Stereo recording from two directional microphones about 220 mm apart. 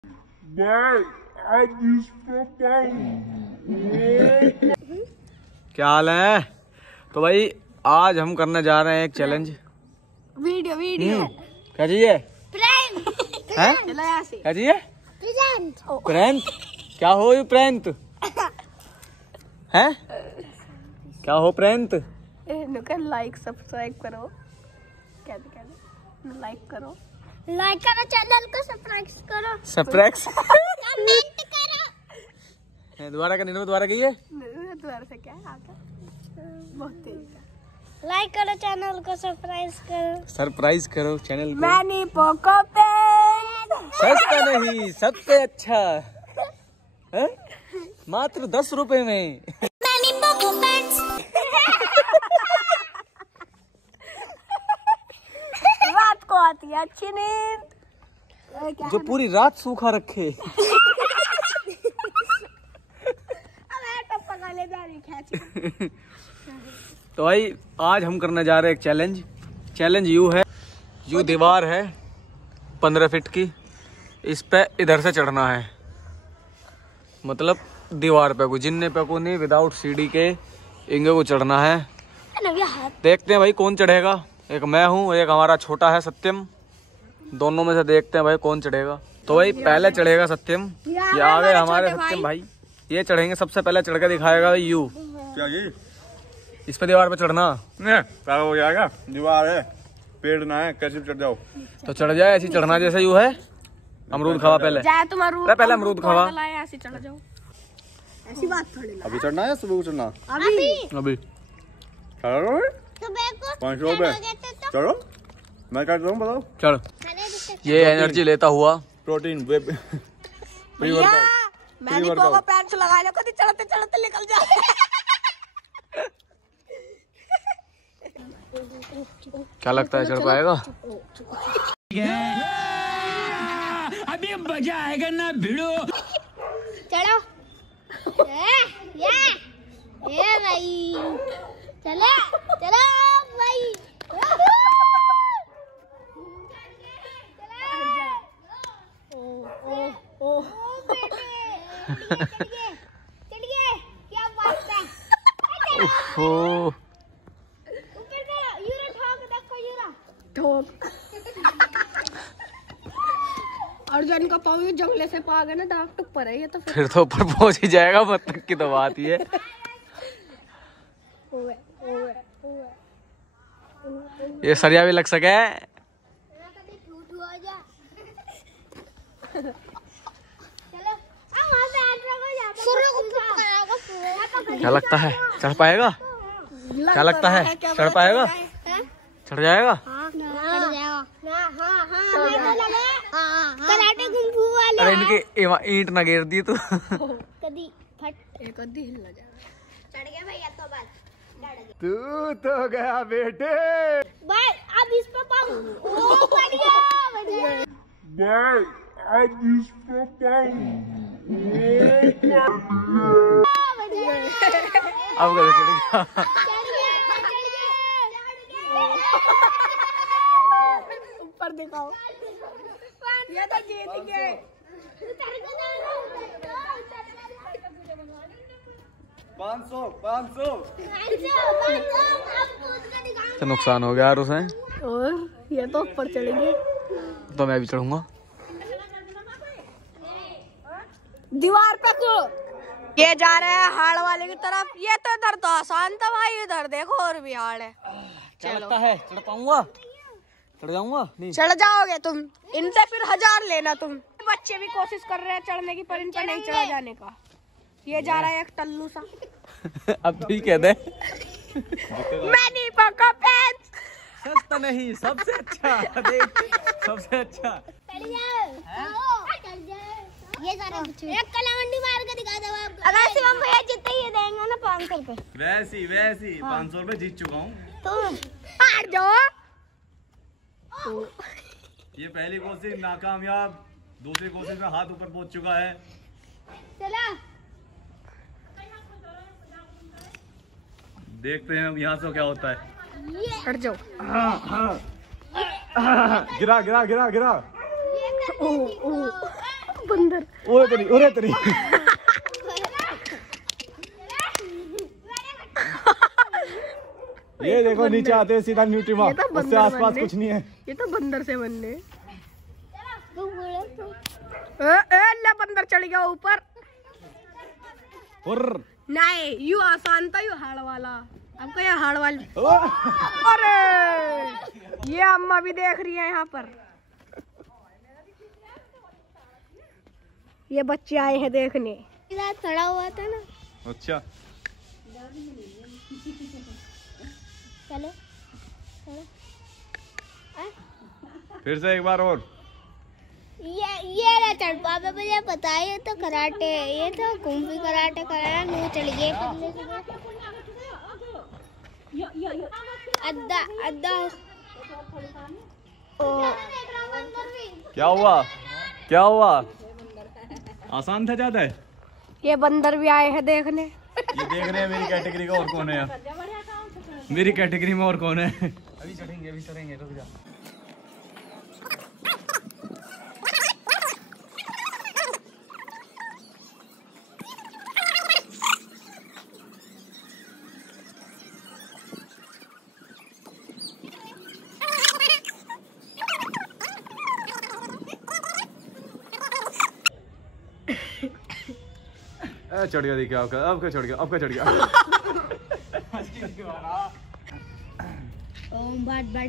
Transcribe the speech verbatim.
क्या हाल है? तो भाई आज हम करने जा रहे हैं एक चैलेंज। वीडियो वीडियो क्या चाहिए? प्रैंक। क्या चाहिए? प्रैंक। क्या हो ये प्रैंक है? क्या हो प्रैंक? लाइक सब्सक्राइब करो। क्या क्या लाइक करो, लाइक करो, चैनल को सब्सक्राइब करो, सब्सक्राइब कमेंट करो। दोबारा का नहीं, दोबारा कहिए। दोबारा से क्या आगे बहुत तेज। लाइक करो, चैनल को सरप्राइज करो, सरप्राइज करो चैनल को। मैंने पोकोते सस्ता नहीं सबसे अच्छा है, मात्र दस रुपए में। रात को आती है अच्छी नींद, जो पूरी रात सूखा रखे। तो भाई आज हम करने जा रहे हैं एक चैलेंज। चैलेंज यू है, यू दीवार है पंद्रह फीट की, इस पे इधर से चढ़ना है, मतलब दीवार पे को जिन्ने पे को नहीं, विदाउट सीढ़ी के इंगे को चढ़ना है। देखते हैं भाई कौन चढ़ेगा। एक मैं हूँ, एक हमारा छोटा है सत्यम, दोनों में से देखते हैं भाई कौन चढ़ेगा। तो भाई पहले चढ़ेगा सत्यम, ये आ गए हमारे सत्यम भाई, ये चढ़ेंगे सबसे पहले। चढ़ के दिखाएगा भाई यू। क्या ये? इस पे दीवार पे चढ़ना हो जाएगा, दीवार है, पेड़ ना है, कैसे चढ़ जाओ। तो चढ़ जाए, ऐसी चढ़ना जैसे यू है। अमरूद खावा पहले, पहले अमरूद खावा, ऐसे चढ़ जाओ। ऐसी बात थोड़ी ना। अभी चढ़ना है, सुबह को चढ़ना? अभी अभी चलो चलो, मैं काट रहा हूँ, बताओ। चलो, ये एनर्जी लेता हुआ प्रोटीन प्री वर्कआउट। मैंने पोगो पैंट लगा लो, कभी चढ़ते चढ़ते निकल जाए। क्या लगता है चढ़ पाएगा? अभी मजा आएगा ना भिड़ो। चलो ये ये ये भाई, चलो चलो भाई। ओ ओ ओ चलिए, क्या बात है? ओहो, ऊपर का यूरा ठोक, देखो यूरा ठोक। अर्जुन का पाँव जंगले से पा गए ना, डाक टुक पर है ये तो फिर, फिर तो ऊपर पहुंच ही जाएगा। मत तक की तो बात ही है। ओए ओए ओए, ये सरिया भी लग सके। क्या लगता है चढ़ पाएगा? क्या लगता है चढ़ पाएगा? चढ़ जाएगा? अरे इनके ईंट ना गिर दी तू। कदी फट एक कदी हिल ना जाएगा। चढ़ गया भैया तो बस, तू तो गया बेटे। भाई अब इस पे पाऊं। ओ बढ़िया बढ़िया। Vai, habis papau. अब कर सकते ऊपर दिखाओ ये तो जीत गए पाँच सौ पाँच सौ तो नुकसान हो गया यार उसे और ये तो ऊपर चलेंगे तो मैं भी चढ़ूंगा दीवार पे को ये जा रहे हैं हाड़ वाले की तरफ ये तो इधर तो आसान था भाई इधर देखो और भी हाड़ है चलता है चढ़ पाऊंगा चढ़ जाऊंगा नहीं चढ़ जाओगे तुम इनसे फिर हजार लेना तुम बच्चे भी कोशिश कर रहे हैं चढ़ने की पर इन पर नहीं चढ़ा जाने का ये जा रहा है एक टल्लू सा अब तू ही कह दे मैं नहीं पका पैंट सस्ता नहीं सबसे अच्छा देख सबसे अच्छा ये सारे एक कलावंडी मार के दिखा दो आपको अगर शिवम भैया जीते ही देंगे ना पाँच सौ रुपए वैसी वैसी हाँ। पाँच सौ रुपए जीत चुका हूँ तुम हार जाओ ये पहली कोशिश नाकामयाब दूसरी कोशिश में हाथ ऊपर पहुंच चुका है चला देखते हैं अब यहाँ से क्या होता है हट जाओ हाँ, हाँ। गिरा गिरा गिरा गिरा ओ, ओ, बंदर ओरे तेरी ओरे तेरी ये देखो नीचे आते हैं सीधा न्यूट्रीमा उससे आसपास कुछ नहीं है ये तो बंदर से बनने अल्लाह बंदर चढ़ गया ऊपर नहीं यू आसान था यू हाड़ वाला अब क्या हाड़ वाली अरे ये अम्मा भी देख रही है यहाँ पर ये बच्चे आए हैं देखने खड़ा हुआ था ना अच्छा चलो चलो फिर से एक बार और ये ये ना चढ़ पापा मुझे पता है ये तो कराटे ये तो कुंफी कराटे कराना मुँह चढ़ गए अद्दा अद्दा क्या हुआ क्या हुआ आसान था ज्यादा है ये बंदर भी आए हैं देखने ये देख रहे हैं मेरी कैटेगरी का और कौन है मेरी कैटेगरी में और कौन है अभी चढ़ेंगे अभी चढ़ेंगे रुक जा चढ़ गया देखिए आपका अब क्या चढ़ गया अब क्या चढ़ गया ओम बाट बाट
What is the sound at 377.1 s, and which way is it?
Rodents, centre (ahead or behind).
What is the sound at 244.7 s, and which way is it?
A woman's voice, 5° left (ahead or behind).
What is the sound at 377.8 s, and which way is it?
Dog, 10° right (ahead or behind).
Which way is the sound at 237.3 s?
Centre (ahead or behind).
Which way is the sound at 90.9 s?
10° right (ahead or behind).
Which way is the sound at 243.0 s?
5° left (ahead or behind).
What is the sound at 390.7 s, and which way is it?
Cough, centre (ahead or behind).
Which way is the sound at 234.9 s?
5° left (ahead or behind).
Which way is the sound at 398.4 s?
Centre (ahead or behind).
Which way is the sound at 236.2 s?
30° right (ahead or behind).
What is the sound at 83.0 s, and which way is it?
Speech, 5° right (ahead or behind).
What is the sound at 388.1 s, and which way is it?
Dog, 10° right (ahead or behind).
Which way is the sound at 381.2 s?
10° right (ahead or behind).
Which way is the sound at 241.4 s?
15° left (ahead or behind).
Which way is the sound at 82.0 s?
20° left (ahead or behind).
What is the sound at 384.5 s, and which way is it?
Turkey, 10° right (ahead or behind).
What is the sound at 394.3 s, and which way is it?
Chuckle, centre (ahead or behind).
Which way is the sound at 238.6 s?
35° right (ahead or behind).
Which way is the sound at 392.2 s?
Centre (ahead or behind).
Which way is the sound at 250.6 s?
25° left (ahead or behind).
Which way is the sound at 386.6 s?
10° right (ahead or behind).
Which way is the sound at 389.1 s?
10° right (ahead or behind).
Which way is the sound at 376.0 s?
Centre (ahead or behind).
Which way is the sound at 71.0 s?
Centre (ahead or behind).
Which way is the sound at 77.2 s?
Centre (ahead or behind).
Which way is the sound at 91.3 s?
Centre (ahead or behind).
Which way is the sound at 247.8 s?
30° right (ahead or behind).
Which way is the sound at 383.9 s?
Centre (ahead or behind).